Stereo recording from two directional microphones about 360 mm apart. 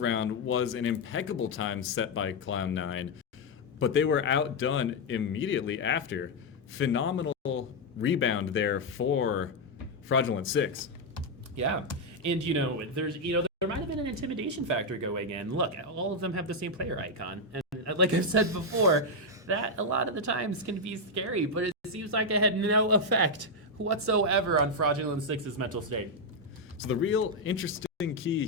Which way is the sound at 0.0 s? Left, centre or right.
Left.